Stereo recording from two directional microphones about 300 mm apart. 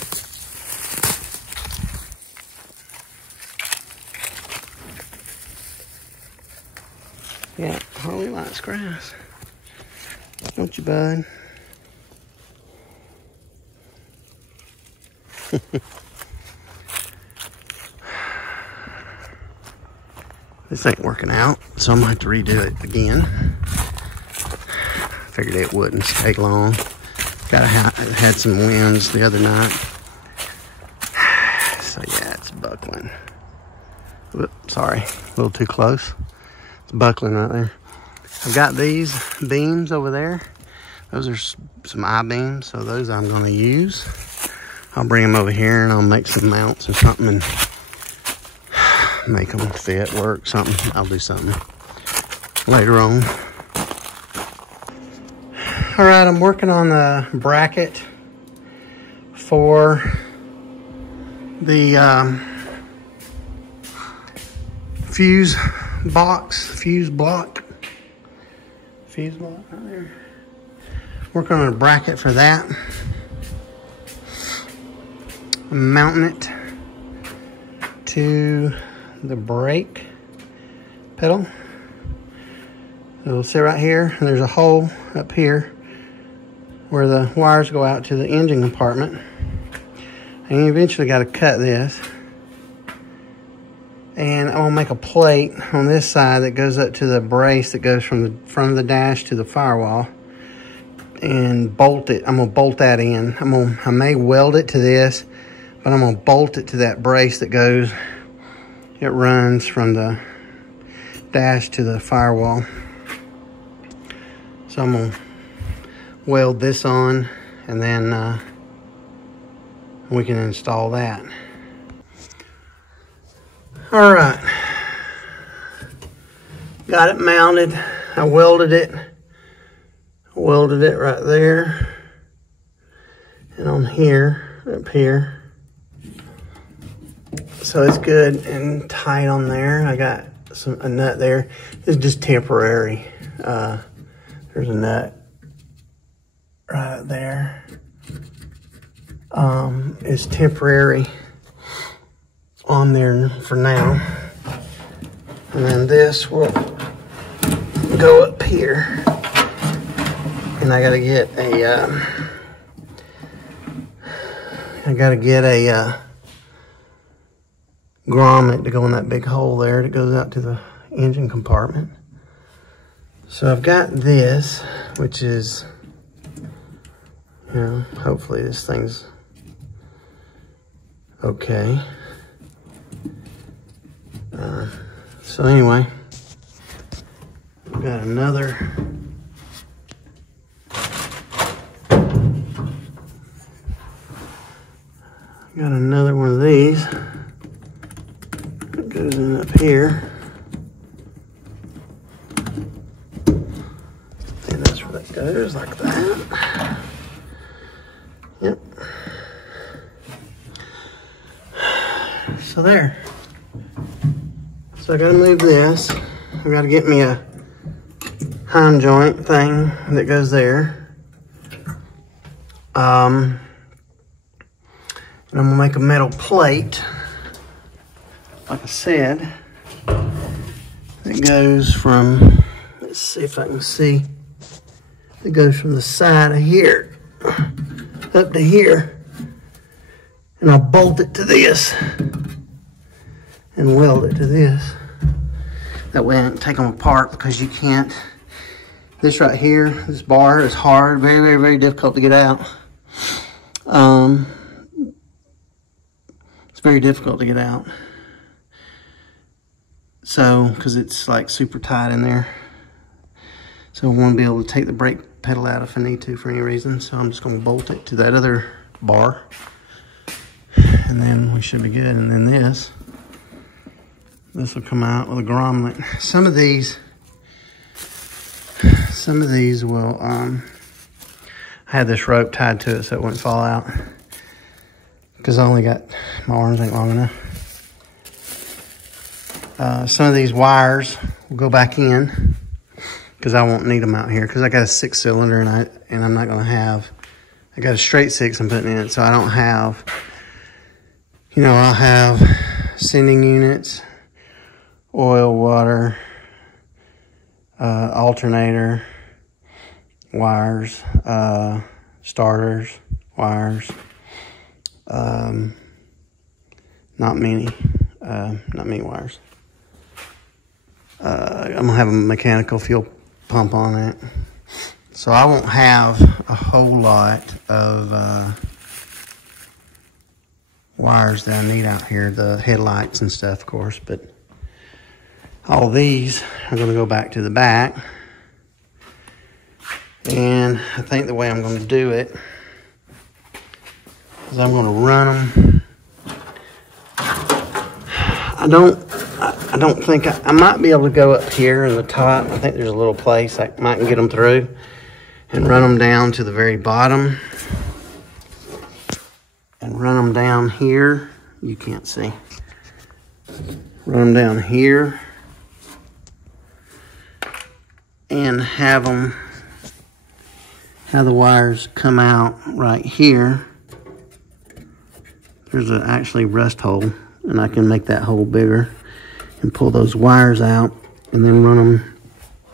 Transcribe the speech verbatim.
Yeah, a whole lot's grass. Don't you, bud? This ain't working out, so I'm gonna have to redo it again. Figured it wouldn't take long. Got ha had some winds the other night. So yeah, it's buckling. Whoop, sorry, a little too close. It's buckling right there. I've got these beams over there. Those are some I-beams, so those I'm gonna use. I'll bring them over here and I'll make some mounts or something and make them fit, work, something. I'll do something later on. All right, I'm working on the bracket for the um, fuse box, fuse block, fuse block right there. Working on a bracket for that. I'm mounting it to the brake pedal. It'll sit right here, and there's a hole up here where the wires go out to the engine compartment. And you eventually got to cut this. And I'm gonna make a plate on this side that goes up to the brace that goes from the front of the dash to the firewall, and bolt it. I'm gonna bolt that in. I'm gonna, I may weld it to this, but I'm gonna bolt it to that brace that goes, it runs from the dash to the firewall. So I'm gonna weld this on, and then uh, we can install that. All right, got it mounted. I welded it, welded it right there, and on here, up here. So it's good and tight on there. I got some a nut there. It's just temporary. Uh, there's a nut right up there. Um, it's temporary on there for now. And then this will go up here. And I gotta get a, uh, I gotta get a uh, grommet to go in that big hole there that goes out to the engine compartment. So I've got this, which is, you know, hopefully this thing's okay. Uh, so anyway, we've got another Got another one of these. It goes in up here. And that's where that goes, like that. Yep. So there. So I gotta move this. I gotta get me a hind joint thing that goes there. Um, and I'm gonna make a metal plate, like I said. It goes from, let's see if I can see. It goes from the side of here up to here. And I'll bolt it to this and weld it to this. That way I don't take them apart, because you can't. This right here, this bar is hard, very, very, very difficult to get out. Um, it's very difficult to get out. So, because it's like super tight in there. So I want to be able to take the brake pedal out if I need to for any reason. So I'm just going to bolt it to that other bar. And then we should be good. And then this. This will come out with a grommet. Some of these, some of these will, um, I had this rope tied to it so it wouldn't fall out. Because I only got, my arms ain't long enough. Uh, some of these wires will go back in. Because I won't need them out here. Because I got a six cylinder and, I, and I'm not going to have, I got a straight six I'm putting in it. So I don't have, you know, I'll have sending units, oil, water, uh, alternator, wires, uh, starters, wires, um, not many, uh, not many wires. Uh, I'm gonna have a mechanical fuel pump on it. So I won't have a whole lot of, uh, wires that I need out here, the headlights and stuff, of course, but all these are going to go back to the back. And I think the way I'm going to do it is I'm going to run them. I don't, I don't think, I, I might be able to go up here in the top. I think there's a little place I might get them through and run them down to the very bottom. And run them down here. You can't see. Run them down here. And have them, have the wires come out right here. There's a actually rust hole, and I can make that hole bigger and pull those wires out and then run them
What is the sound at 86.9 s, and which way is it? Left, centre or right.
Speech, centre.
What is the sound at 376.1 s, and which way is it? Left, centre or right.
Speech, right.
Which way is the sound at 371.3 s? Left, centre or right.
Centre.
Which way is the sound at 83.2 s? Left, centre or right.
Centre.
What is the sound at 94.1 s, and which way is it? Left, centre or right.
Speech, centre.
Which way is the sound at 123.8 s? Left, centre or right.
Centre.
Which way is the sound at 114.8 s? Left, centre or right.
Centre.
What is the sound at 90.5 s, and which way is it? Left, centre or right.
Speech, centre.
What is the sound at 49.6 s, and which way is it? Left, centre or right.
Speech, centre.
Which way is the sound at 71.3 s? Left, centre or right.
Centre.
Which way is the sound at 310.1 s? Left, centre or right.
Centre.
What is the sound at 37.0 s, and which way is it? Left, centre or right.
Speech, centre.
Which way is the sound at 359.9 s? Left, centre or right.
Centre.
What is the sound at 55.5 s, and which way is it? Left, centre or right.
Speech, centre.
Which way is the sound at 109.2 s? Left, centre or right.
Centre.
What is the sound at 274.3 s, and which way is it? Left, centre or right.
Speech, centre.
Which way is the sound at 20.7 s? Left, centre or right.
Centre.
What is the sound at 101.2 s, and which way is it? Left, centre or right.
Speech, centre.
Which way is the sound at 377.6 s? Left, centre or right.
Centre.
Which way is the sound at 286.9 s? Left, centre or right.
Centre.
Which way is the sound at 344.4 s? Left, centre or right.
Centre.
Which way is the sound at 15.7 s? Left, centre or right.
Centre.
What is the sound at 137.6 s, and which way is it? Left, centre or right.
Speech, centre.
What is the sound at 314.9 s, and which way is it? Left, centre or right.
Speech, centre.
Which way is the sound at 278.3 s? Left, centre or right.
Centre.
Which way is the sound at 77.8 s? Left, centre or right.
Centre.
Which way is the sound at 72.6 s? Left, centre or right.
Centre.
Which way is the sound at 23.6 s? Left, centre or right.
Centre.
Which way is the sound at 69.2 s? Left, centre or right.
Centre.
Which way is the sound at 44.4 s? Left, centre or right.
Centre.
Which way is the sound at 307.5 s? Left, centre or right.
Centre.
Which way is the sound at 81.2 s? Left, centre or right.
Centre.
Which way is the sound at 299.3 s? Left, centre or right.
Centre.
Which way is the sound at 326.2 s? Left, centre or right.
Left.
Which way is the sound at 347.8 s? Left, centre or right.
Centre.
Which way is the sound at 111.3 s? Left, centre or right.
Centre.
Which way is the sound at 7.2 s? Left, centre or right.
Centre.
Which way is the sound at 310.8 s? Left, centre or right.
Centre.